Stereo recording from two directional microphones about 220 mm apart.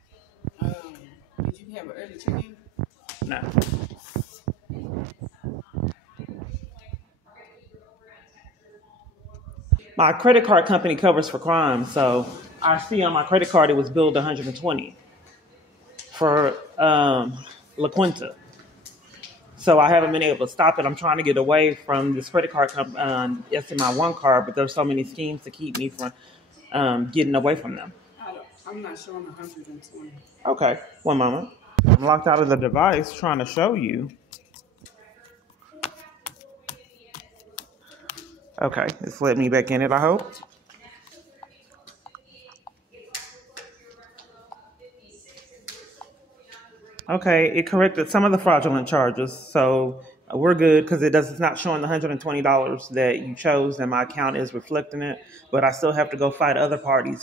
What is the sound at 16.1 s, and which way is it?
Speech, 20° right (ahead or behind).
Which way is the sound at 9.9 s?
25° right (ahead or behind).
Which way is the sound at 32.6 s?
5° left (ahead or behind).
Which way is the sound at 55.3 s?
10° right (ahead or behind).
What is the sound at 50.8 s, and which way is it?
Speech, 5° left (ahead or behind).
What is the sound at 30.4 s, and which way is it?
A man's voice, 30° right (ahead or behind).